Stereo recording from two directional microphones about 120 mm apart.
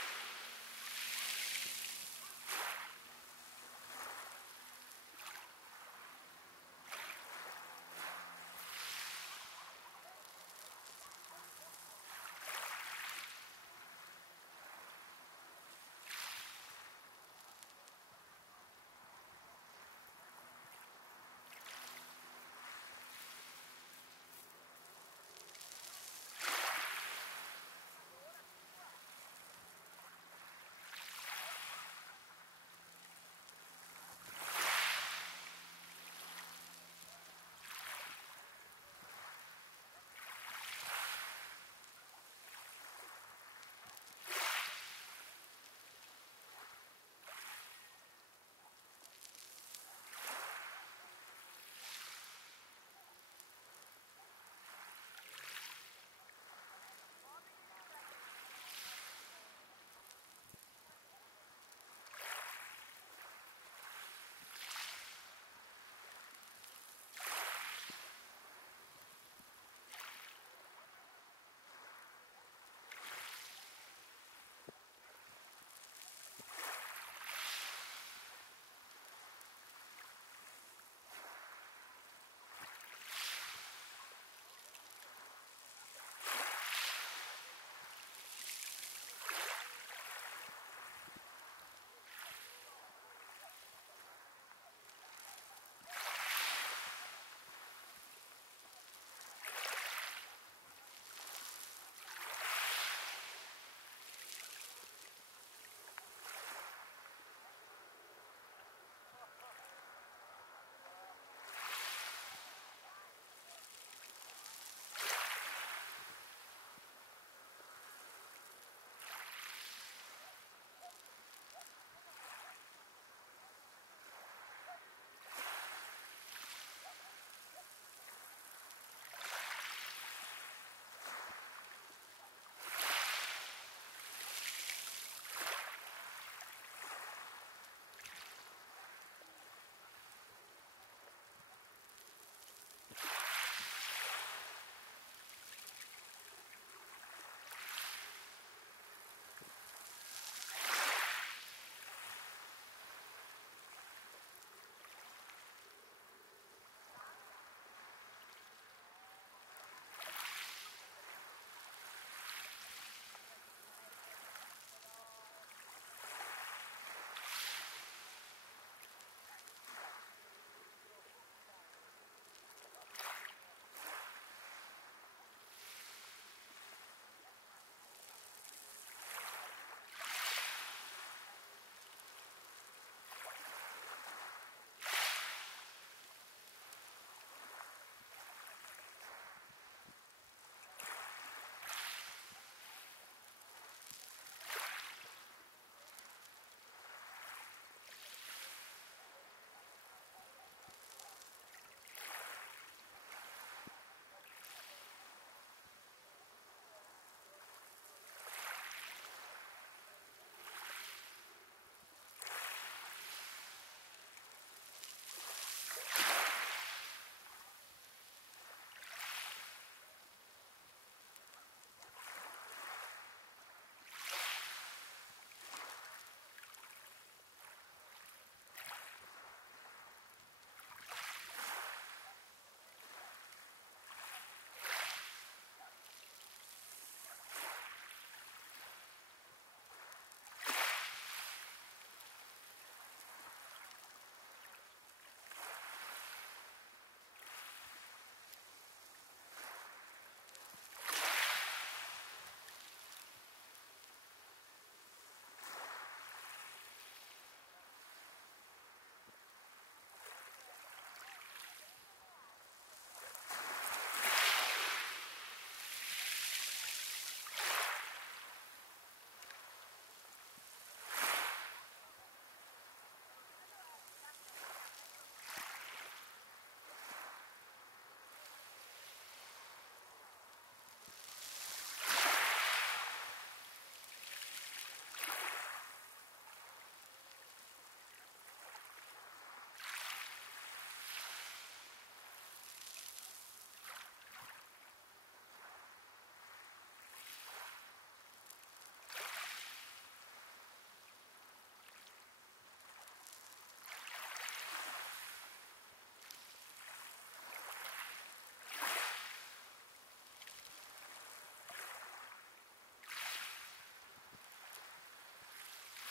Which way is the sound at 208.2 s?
15° right (ahead or behind).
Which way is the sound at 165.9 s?
20° left (ahead or behind).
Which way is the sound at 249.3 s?
30° right (ahead or behind).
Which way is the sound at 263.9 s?
15° left (ahead or behind).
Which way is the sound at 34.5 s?
5° right (ahead or behind).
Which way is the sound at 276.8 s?
30° right (ahead or behind).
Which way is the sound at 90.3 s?
25° left (ahead or behind).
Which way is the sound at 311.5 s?
20° left (ahead or behind).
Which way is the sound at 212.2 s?
20° left (ahead or behind).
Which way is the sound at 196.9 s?
30° left (ahead or behind).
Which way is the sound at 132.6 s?
15° right (ahead or behind).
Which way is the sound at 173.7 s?
25° right (ahead or behind).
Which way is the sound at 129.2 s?
Centre (ahead or behind).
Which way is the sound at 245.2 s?
25° right (ahead or behind).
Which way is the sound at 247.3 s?
20° left (ahead or behind).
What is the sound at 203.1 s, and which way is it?
Waves, 30° right (ahead or behind).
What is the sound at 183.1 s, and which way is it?
Boat, 20° left (ahead or behind).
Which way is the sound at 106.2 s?
25° right (ahead or behind).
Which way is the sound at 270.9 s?
20° right (ahead or behind).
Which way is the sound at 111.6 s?
15° left (ahead or behind).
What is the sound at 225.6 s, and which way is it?
Boat, 30° left (ahead or behind).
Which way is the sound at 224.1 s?
5° left (ahead or behind).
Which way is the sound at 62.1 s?
15° left (ahead or behind).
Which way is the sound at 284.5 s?
15° left (ahead or behind).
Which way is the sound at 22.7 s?
25° left (ahead or behind).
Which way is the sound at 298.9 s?
5° left (ahead or behind).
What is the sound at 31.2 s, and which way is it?
Boat, 15° left (ahead or behind).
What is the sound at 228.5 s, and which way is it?
Boat, 15° left (ahead or behind).